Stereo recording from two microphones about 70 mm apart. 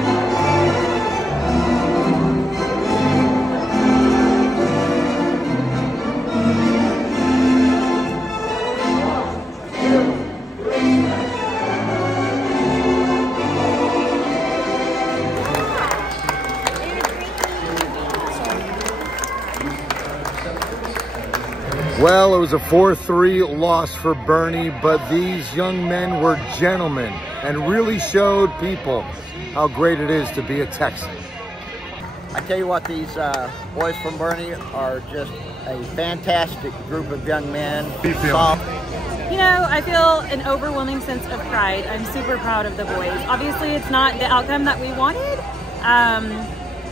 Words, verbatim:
Well, it was a four three loss for Bernie, but these young men were gentlemen and really showed people how great it is to be a Texan. I tell you what, these uh, boys from Bernie are just a fantastic group of young men. How do you feel? You know, I feel an overwhelming sense of pride. I'm super proud of the boys. Obviously, it's not the outcome that we wanted. Um,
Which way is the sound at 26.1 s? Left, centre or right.
Centre.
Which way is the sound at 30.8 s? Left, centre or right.
Centre.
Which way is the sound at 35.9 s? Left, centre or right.
Centre.